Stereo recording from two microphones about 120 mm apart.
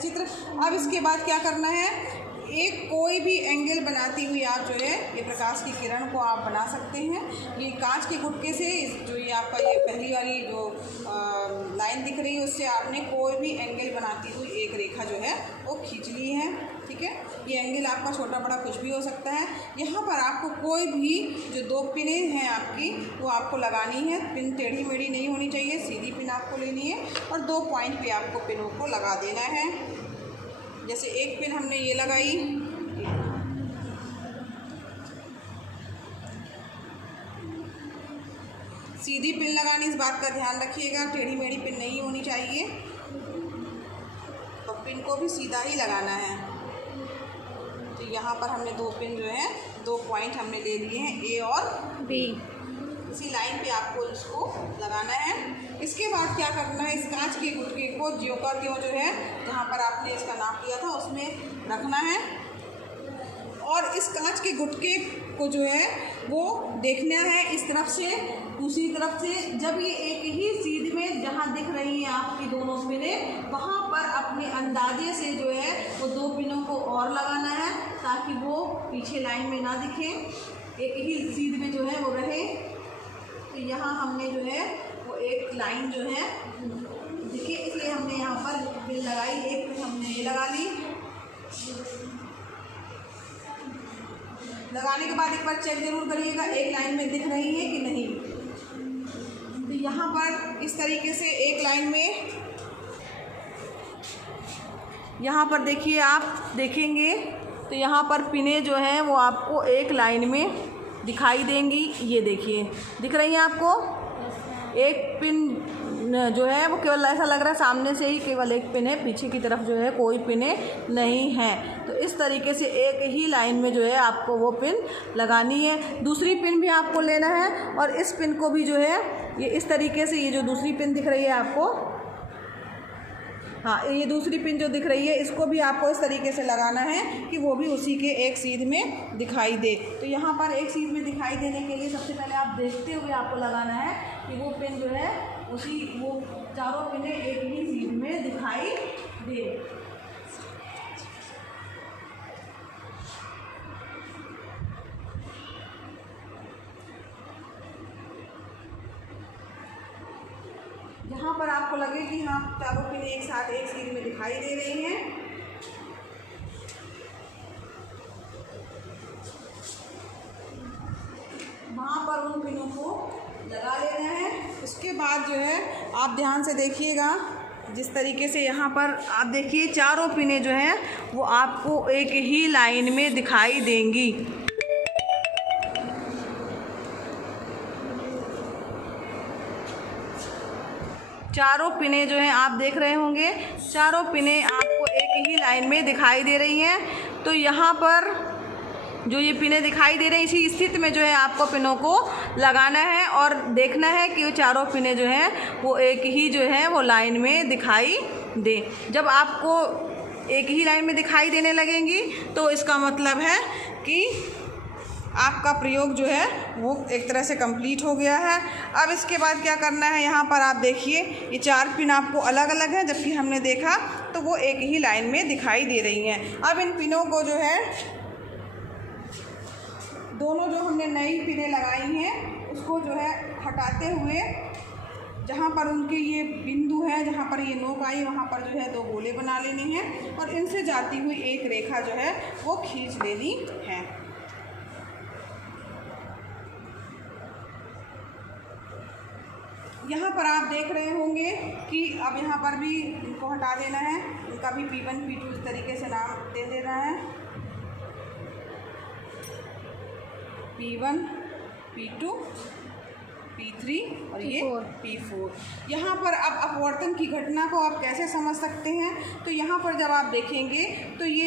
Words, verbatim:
चित्र। अब इसके बाद क्या करना है, एक कोई भी एंगल बनाती हुई आप जो है ये प्रकाश की किरण को आप बना सकते हैं। ये कांच के गुटके से जो ये आपका ये पहली वाली जो आ, लाइन दिख रही है उससे आपने कोई भी एंगल बनाती हुई एक रेखा जो है वो खींच ली है। ठीक है, ये एंगल आपका छोटा बड़ा कुछ भी हो सकता है। यहाँ पर आपको कोई भी जो दो पिनें हैं आपकी वो आपको लगानी है। पिन टेढ़ी मेढ़ी नहीं होनी चाहिए, सीधी पिन आपको लेनी है और दो पॉइंट पे आपको पिनों को लगा देना है। जैसे एक पिन हमने ये लगाई, सीधी पिन लगानी, इस बात का ध्यान रखिएगा, टेढ़ी मेढ़ी पिन नहीं होनी चाहिए तो पिन को भी सीधा ही लगाना है। तो यहाँ पर हमने दो पिन जो है दो पॉइंट हमने ले लिए हैं, ए और बी। इसी लाइन पे आपको इसको लगाना है। इसके बाद क्या करना है, इस कांच के गुटके को ज्यों का त्यों जो है जहाँ पर आपने इसका नाप लिया था उसमें रखना है और इस कांच के गुटके को जो है वो देखना है इस तरफ से दूसरी तरफ से। जब ये एक ही सीध में जहाँ दिख रही हैं आपकी दोनों पिनें वहाँ पर अपने अंदाजे से जो है वो दो पिनों को और लगाना है ताकि वो पीछे लाइन में ना दिखे, एक ही सीध में जो है वो रहे। तो यहाँ हमने जो है वो एक लाइन जो है देखिए, इसलिए हमने यहाँ पर पिन लगाई, एक पिन हमने ये लगा ली। लगाने के बाद एक बार चेक जरूर करिएगा एक लाइन में दिख रही है कि नहीं। तो यहाँ पर इस तरीके से एक लाइन में, यहाँ पर देखिए आप देखेंगे तो यहाँ पर पिनें जो हैं वो आपको एक लाइन में दिखाई देंगी। ये देखिए दिख रही हैं आपको, एक पिन जो है वो केवल ऐसा लग रहा है सामने से ही केवल एक पिन है, पीछे की तरफ जो है कोई पिनें नहीं हैं। तो इस तरीके से एक ही लाइन में जो है आपको वो पिन लगानी है। दूसरी पिन भी आपको लेना है और इस पिन को भी जो है ये इस तरीके से, ये जो दूसरी पिन दिख रही है आपको, हाँ ये दूसरी पिन जो दिख रही है इसको भी आपको इस तरीके से लगाना है कि वो भी उसी के एक सीध में दिखाई दे। तो यहाँ पर एक सीध में दिखाई देने के लिए सबसे पहले आप देखते हुए आपको लगाना है कि वो पिन जो है उसी वो चारों पिनें एक ही सीध में दिखाई दे। यहाँ पर आपको लगे कि हाँ चारों पिनें एक साथ एक सीध में दिखाई दे रही हैं। वहाँ पर उन पिनों को लगा लेना है। उसके बाद जो है आप ध्यान से देखिएगा, जिस तरीके से यहाँ पर आप देखिए चारों पिनें जो हैं वो आपको एक ही लाइन में दिखाई देंगी। चारों पिनें जो हैं आप देख रहे होंगे, चारों पिनें आपको एक ही लाइन में दिखाई दे रही हैं। तो यहाँ पर जो ये पिनें दिखाई दे रही हैं इसी स्थिति में जो है आपको पिनों को लगाना है और देखना है कि वो चारों पिनें जो हैं वो एक ही जो है वो लाइन में दिखाई दे। जब आपको एक ही लाइन में दिखाई देने लगेंगी तो इसका मतलब है कि आपका प्रयोग जो है वो एक तरह से कंप्लीट हो गया है। अब इसके बाद क्या करना है, यहाँ पर आप देखिए ये चार पिन आपको अलग अलग हैं, जबकि हमने देखा तो वो एक ही लाइन में दिखाई दे रही हैं। अब इन पिनों को जो है दोनों जो हमने नई पिनें लगाई हैं उसको जो है हटाते हुए जहाँ पर उनके ये बिंदु है, जहाँ पर ये नोक आई वहाँ पर जो है दो गोले बना लेने हैं और इनसे जाती हुई एक रेखा जो है वो खींच लेनी है। यहाँ पर आप देख रहे होंगे कि अब यहाँ पर भी इनको हटा देना है, इनका भी पी वन पी टू इस तरीके से नाम दे देना है, P one P to P three और ये पी फोर। यहाँ पर अब अपवर्तन की घटना को आप कैसे समझ सकते हैं, तो यहाँ पर जब आप देखेंगे तो ये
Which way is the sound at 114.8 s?
40° right (ahead or behind).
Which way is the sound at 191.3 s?
15° right (ahead or behind).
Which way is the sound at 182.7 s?
Centre (ahead or behind).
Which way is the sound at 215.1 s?
Centre (ahead or behind).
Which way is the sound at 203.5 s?
15° right (ahead or behind).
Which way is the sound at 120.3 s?
45° right (ahead or behind).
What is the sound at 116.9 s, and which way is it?
A woman's voice, 20° right (ahead or behind).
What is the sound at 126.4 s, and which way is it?
A woman's voice, 30° right (ahead or behind).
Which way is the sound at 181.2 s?
15° right (ahead or behind).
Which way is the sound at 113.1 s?
40° right (ahead or behind).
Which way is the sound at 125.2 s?
45° right (ahead or behind).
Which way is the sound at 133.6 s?
20° right (ahead or behind).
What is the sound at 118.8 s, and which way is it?
A woman's voice, 45° right (ahead or behind).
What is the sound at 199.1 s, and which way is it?
Speech, 15° right (ahead or behind).